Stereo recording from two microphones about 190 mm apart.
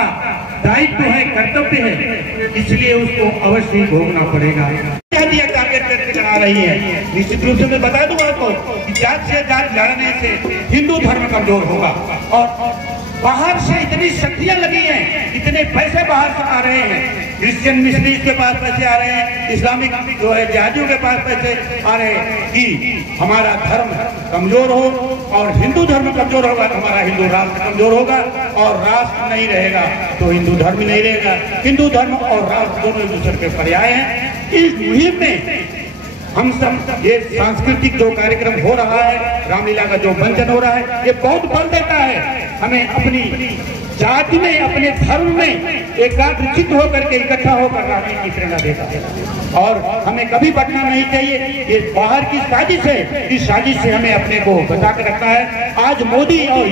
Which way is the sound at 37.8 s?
70° right (ahead or behind).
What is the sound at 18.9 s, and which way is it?
A man's voice, 75° right (ahead or behind).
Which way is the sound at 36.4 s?
70° right (ahead or behind).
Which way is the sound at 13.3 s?
70° right (ahead or behind).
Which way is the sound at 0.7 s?
80° right.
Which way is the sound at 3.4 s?
65° right (ahead or behind).